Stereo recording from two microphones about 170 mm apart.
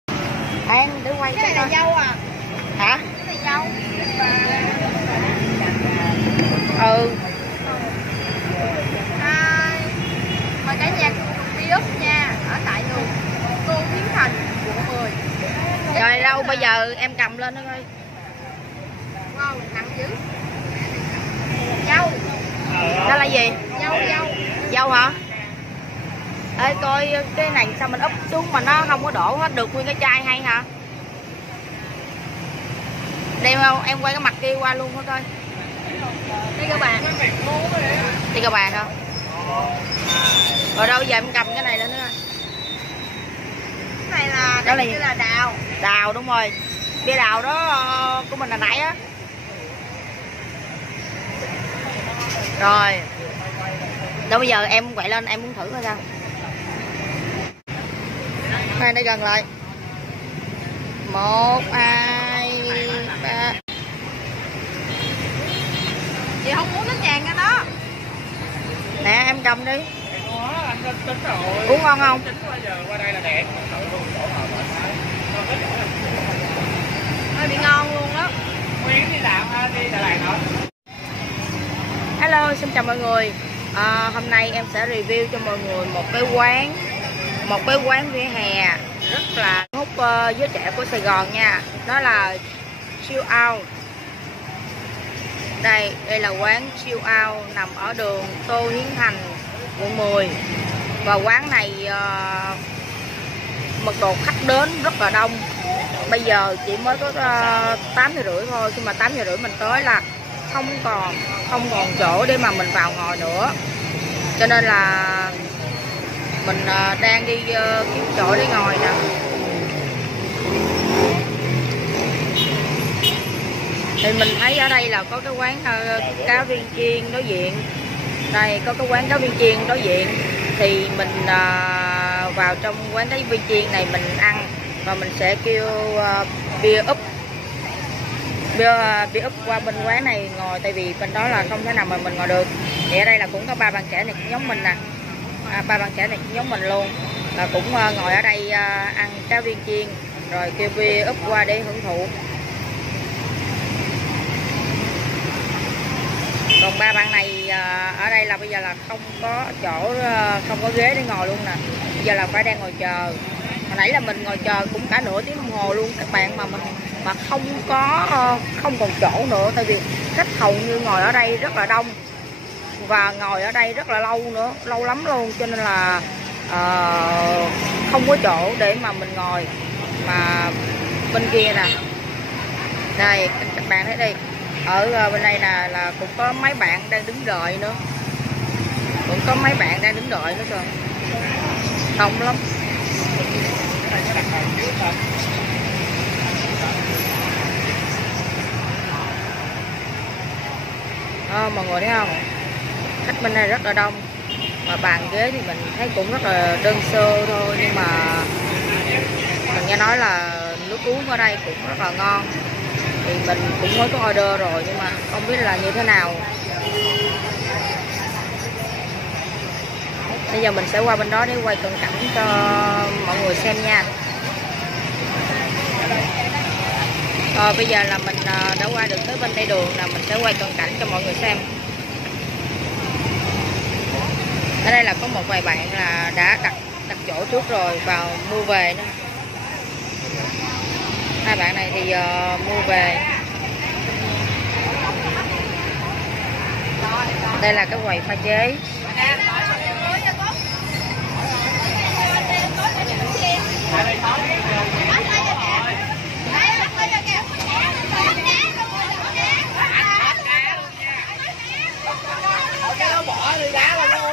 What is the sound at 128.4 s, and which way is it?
Speech, 5° right (ahead or behind).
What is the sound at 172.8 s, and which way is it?
Speech, 10° right (ahead or behind).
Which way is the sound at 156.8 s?
5° right (ahead or behind).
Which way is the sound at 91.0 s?
5° right (ahead or behind).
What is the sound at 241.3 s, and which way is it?
Speech, centre (ahead or behind).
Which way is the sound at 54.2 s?
5° left (ahead or behind).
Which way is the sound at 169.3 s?
20° right (ahead or behind).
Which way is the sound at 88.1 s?
Centre (ahead or behind).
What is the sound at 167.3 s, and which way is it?
Speech, 5° right (ahead or behind).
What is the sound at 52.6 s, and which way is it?
Speech, 5° left (ahead or behind).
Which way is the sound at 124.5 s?
5° right (ahead or behind).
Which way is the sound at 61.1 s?
20° right (ahead or behind).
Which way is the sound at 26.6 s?
Centre (ahead or behind).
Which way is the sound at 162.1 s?
Centre (ahead or behind).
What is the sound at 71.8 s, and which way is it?
Speech, 10° right (ahead or behind).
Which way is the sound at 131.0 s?
5° right (ahead or behind).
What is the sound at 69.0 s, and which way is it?
Vehicle, 10° right (ahead or behind).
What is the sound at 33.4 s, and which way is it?
Speech, 5° left (ahead or behind).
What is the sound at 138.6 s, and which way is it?
Speech, 10° right (ahead or behind).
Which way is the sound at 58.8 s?
20° right (ahead or behind).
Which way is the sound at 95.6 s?
Centre (ahead or behind).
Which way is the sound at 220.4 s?
5° right (ahead or behind).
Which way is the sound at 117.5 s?
Centre (ahead or behind).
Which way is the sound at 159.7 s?
5° right (ahead or behind).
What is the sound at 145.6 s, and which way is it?
Speech, 5° right (ahead or behind).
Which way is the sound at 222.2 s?
5° right (ahead or behind).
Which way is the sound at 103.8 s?
Centre (ahead or behind).